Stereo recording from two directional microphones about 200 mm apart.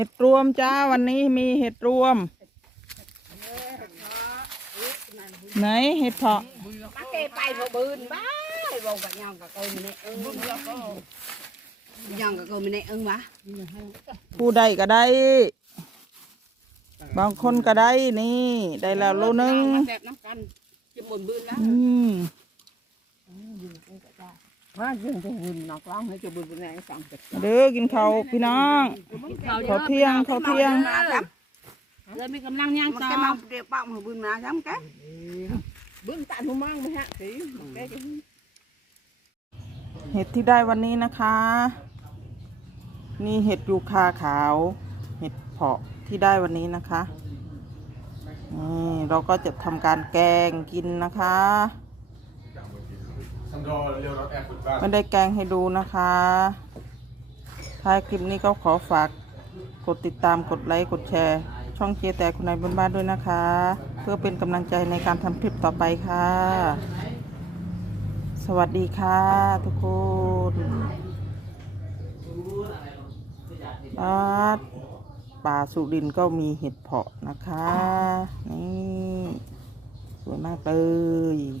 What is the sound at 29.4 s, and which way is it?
Speech, 25° left (ahead or behind).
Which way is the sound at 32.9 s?
10° right (ahead or behind).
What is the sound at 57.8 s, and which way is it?
Speech, 15° right (ahead or behind).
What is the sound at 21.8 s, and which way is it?
Speech, 25° right (ahead or behind).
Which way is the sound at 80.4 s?
15° right (ahead or behind).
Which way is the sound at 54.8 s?
15° right (ahead or behind).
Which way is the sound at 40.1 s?
15° right (ahead or behind).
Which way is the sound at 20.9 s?
50° right (ahead or behind).